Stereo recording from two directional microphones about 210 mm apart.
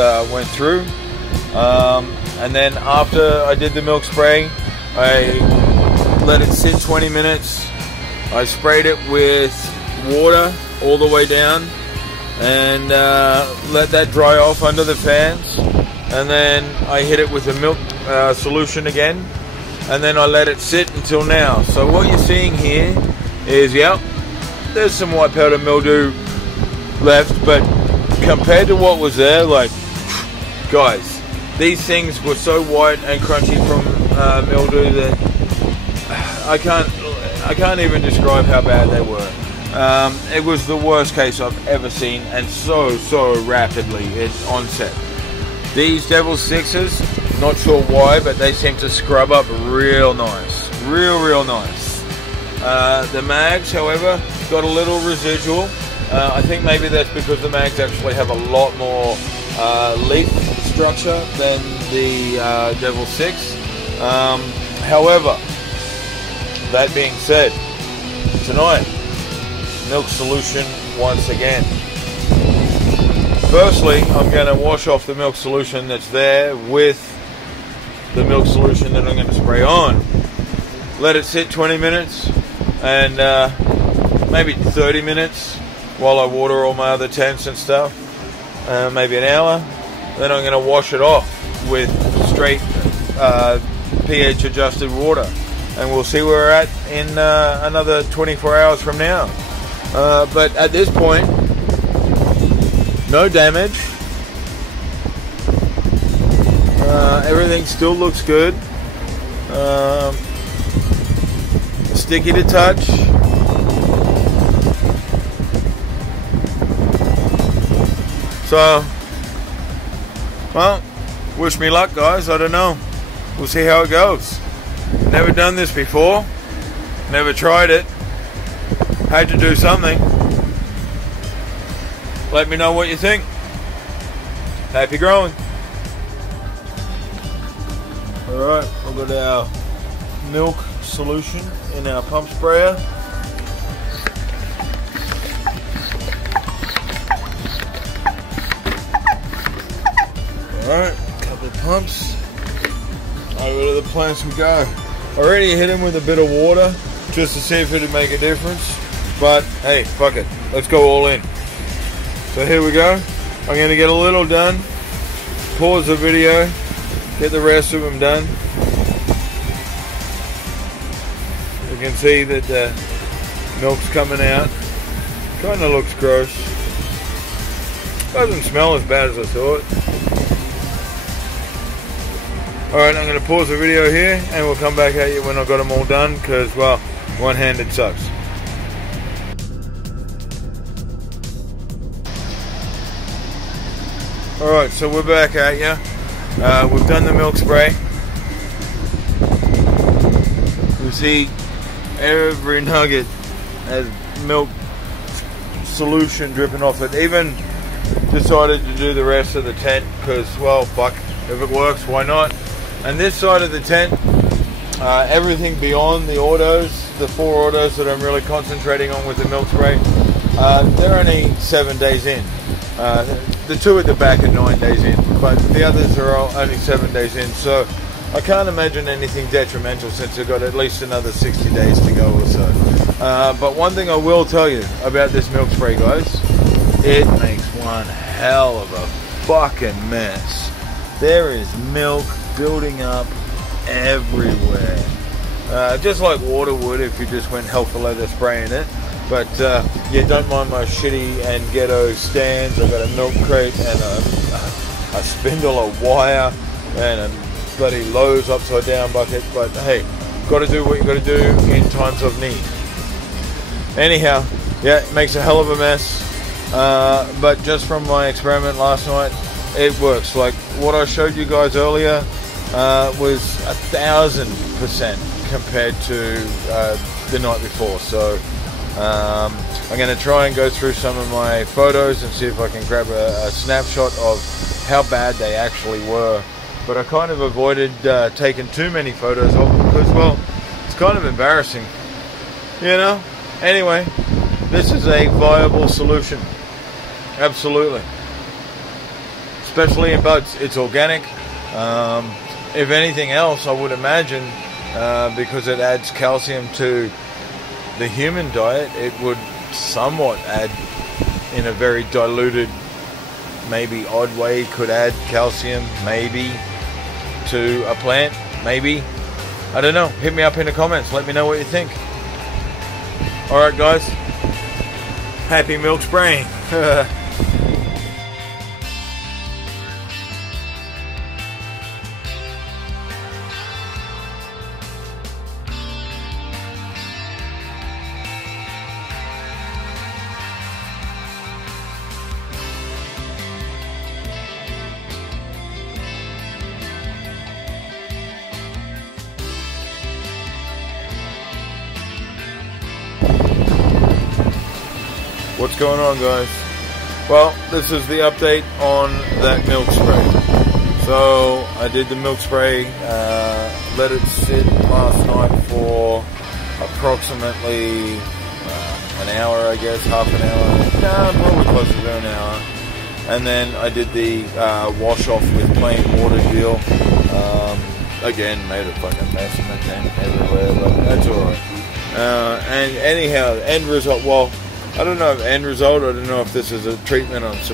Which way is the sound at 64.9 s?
20° right (ahead or behind).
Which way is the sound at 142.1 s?
25° right (ahead or behind).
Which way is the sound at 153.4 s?
35° right (ahead or behind).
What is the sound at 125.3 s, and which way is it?
Speech, 5° left (ahead or behind).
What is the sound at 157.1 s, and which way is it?
Speech, 40° right (ahead or behind).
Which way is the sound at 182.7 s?
15° right (ahead or behind).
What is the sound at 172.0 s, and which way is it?
Speech, 15° right (ahead or behind).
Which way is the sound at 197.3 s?
Centre (ahead or behind).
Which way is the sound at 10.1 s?
25° left (ahead or behind).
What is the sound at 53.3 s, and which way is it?
Speech, centre (ahead or behind).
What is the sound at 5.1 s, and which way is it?
Speech, 10° left (ahead or behind).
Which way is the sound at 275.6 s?
5° right (ahead or behind).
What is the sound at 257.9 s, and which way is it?
Speech, 10° right (ahead or behind).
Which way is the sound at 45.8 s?
10° left (ahead or behind).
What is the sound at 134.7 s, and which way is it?
Speech, centre (ahead or behind).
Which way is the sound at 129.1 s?
10° left (ahead or behind).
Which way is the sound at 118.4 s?
Centre (ahead or behind).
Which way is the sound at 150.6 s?
50° right (ahead or behind).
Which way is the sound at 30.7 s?
Centre (ahead or behind).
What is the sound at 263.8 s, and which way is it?
Speech, 10° right (ahead or behind).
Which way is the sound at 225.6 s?
10° right (ahead or behind).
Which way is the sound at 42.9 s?
Centre (ahead or behind).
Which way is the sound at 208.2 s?
20° right (ahead or behind).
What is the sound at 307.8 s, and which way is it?
Speech, centre (ahead or behind).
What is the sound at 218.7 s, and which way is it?
Speech, 5° right (ahead or behind).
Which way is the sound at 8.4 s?
10° left (ahead or behind).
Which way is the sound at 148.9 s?
15° left (ahead or behind).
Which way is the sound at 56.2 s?
5° right (ahead or behind).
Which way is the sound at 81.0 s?
5° right (ahead or behind).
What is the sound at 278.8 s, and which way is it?
Speech, 5° right (ahead or behind).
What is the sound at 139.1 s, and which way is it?
Speech, 20° right (ahead or behind).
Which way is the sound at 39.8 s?
Centre (ahead or behind).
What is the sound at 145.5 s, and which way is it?
Music, 25° left (ahead or behind).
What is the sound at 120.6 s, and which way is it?
Speech, centre (ahead or behind).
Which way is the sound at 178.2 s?
15° right (ahead or behind).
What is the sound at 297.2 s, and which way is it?
Speech, 5° right (ahead or behind).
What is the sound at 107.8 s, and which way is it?
Speech, 15° right (ahead or behind).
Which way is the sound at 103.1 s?
25° right (ahead or behind).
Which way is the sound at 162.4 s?
15° right (ahead or behind).